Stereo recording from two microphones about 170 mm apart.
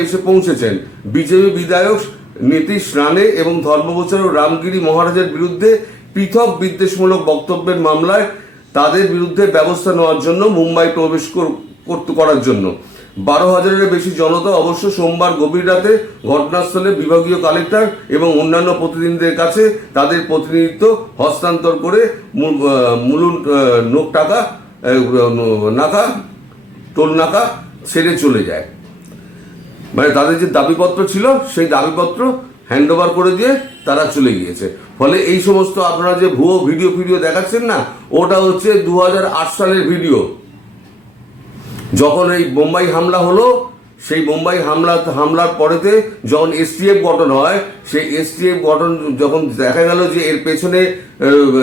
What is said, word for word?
এসে পৌঁছেছেন বিজেপি বিধায়ক নীতিশ রানে এবং ধর্মপ্রচারক রামগিরি মহারাজের বিরুদ্ধে পৃথক বিদ্বেষমূলক বক্তব্যের মামলায় তাদের বিরুদ্ধে ব্যবস্থা নেওয়ার জন্য মুম্বাই প্রবেশ করতে করার জন্য বারো হাজারের বেশি জনতা অবশ্য সোমবার গভীর রাতে ঘটনাস্থলে বিভাগীয় কালেক্টর এবং অন্যান্য প্রতিনিধিদের কাছে তাদের প্রতিনিধিত্ব হস্তান্তর করে মূল নোট টাকা নাকা টোল নাকা ছেড়ে চলে যায়। মানে তাদের যে দাবিপত্র ছিল সেই দাবিপত্র হ্যান্ড ওভার করে দিয়ে তারা চলে গিয়েছে। ফলে এই সমস্ত আপনারা যে ভুয়ো ভিডিও ভিডিও দেখাচ্ছেন না, ওটা হচ্ছে দু হাজার আট সালের ভিডিও। যখন এই মুম্বাই হামলা হলো, সেই মুম্বাই হামলা হামলার পরেতে যখন এসটিএফ গঠন হয়, সেই এসটিএফ গঠন যখন দেখা গেল যে এর পেছনে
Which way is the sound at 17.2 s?
15° left (ahead or behind).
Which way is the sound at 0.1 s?
15° left (ahead or behind).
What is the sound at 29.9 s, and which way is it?
Speech, 10° left (ahead or behind).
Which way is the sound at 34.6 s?
15° left (ahead or behind).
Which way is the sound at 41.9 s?
15° left (ahead or behind).